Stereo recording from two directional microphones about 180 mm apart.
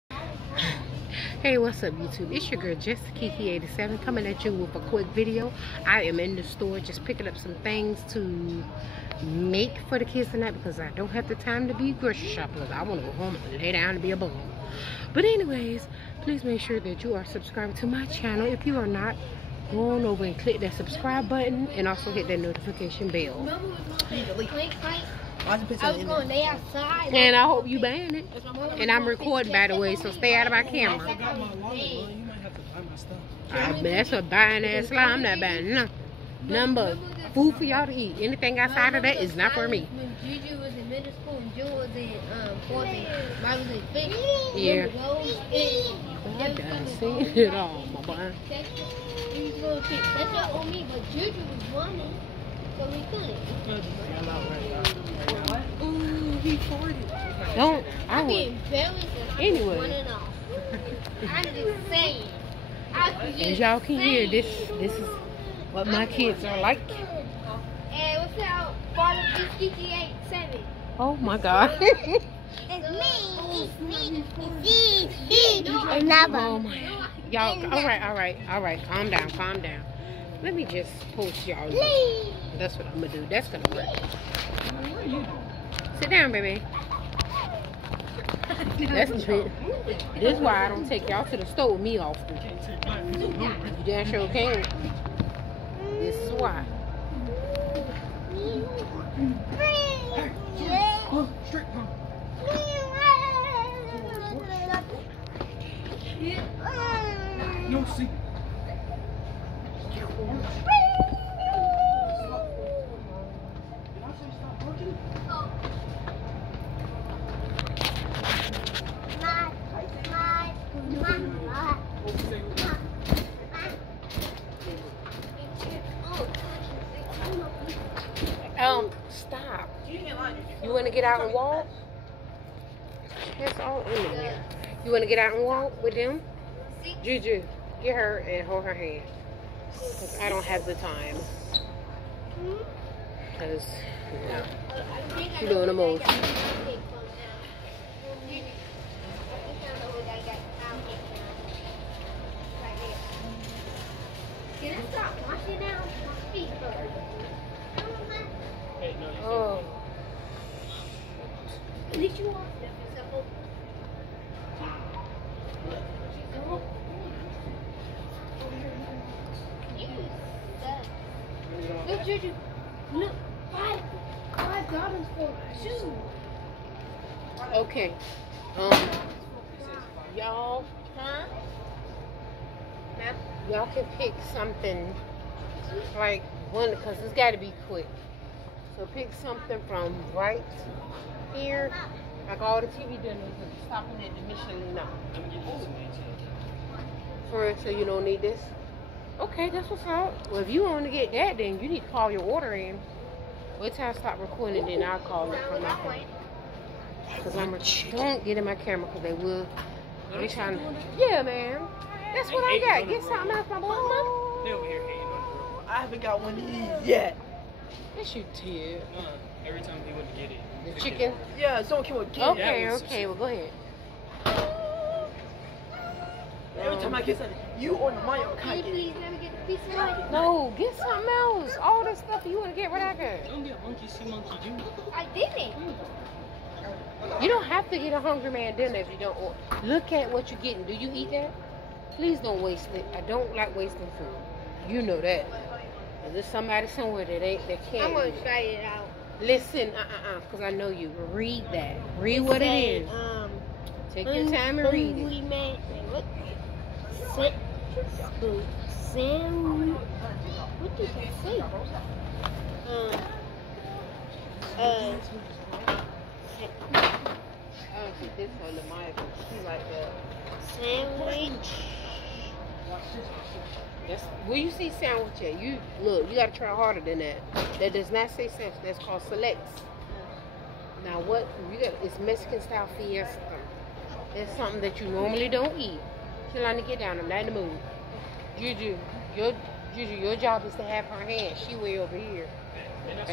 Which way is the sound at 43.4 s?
45° right (ahead or behind).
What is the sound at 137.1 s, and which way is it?
Speech, 10° left (ahead or behind).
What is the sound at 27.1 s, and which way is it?
Speech, 5° right (ahead or behind).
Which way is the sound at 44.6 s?
10° right (ahead or behind).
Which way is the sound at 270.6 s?
35° left (ahead or behind).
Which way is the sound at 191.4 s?
15° left (ahead or behind).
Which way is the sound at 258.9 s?
30° left (ahead or behind).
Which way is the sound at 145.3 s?
10° right (ahead or behind).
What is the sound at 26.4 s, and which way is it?
Speech, 20° right (ahead or behind).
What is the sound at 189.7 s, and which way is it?
A woman's voice, 10° left (ahead or behind).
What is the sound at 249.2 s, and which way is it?
A woman's voice, 15° left (ahead or behind).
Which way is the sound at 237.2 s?
5° left (ahead or behind).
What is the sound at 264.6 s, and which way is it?
Speech, 40° left (ahead or behind).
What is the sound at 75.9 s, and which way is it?
A child's voice, 10° right (ahead or behind).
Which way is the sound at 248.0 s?
50° left (ahead or behind).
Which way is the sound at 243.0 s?
10° left (ahead or behind).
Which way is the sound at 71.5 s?
5° right (ahead or behind).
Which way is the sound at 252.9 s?
30° left (ahead or behind).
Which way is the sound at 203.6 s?
5° left (ahead or behind).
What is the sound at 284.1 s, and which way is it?
A woman's voice, 10° left (ahead or behind).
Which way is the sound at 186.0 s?
10° left (ahead or behind).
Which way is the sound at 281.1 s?
60° left (ahead or behind).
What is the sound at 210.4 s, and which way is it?
A man's voice, 5° right (ahead or behind).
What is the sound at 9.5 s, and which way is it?
A woman's voice, 5° left (ahead or behind).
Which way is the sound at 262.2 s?
35° left (ahead or behind).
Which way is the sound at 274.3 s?
45° left (ahead or behind).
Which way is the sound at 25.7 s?
55° right (ahead or behind).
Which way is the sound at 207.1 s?
35° right (ahead or behind).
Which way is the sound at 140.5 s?
10° left (ahead or behind).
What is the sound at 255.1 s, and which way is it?
Speech, 30° left (ahead or behind).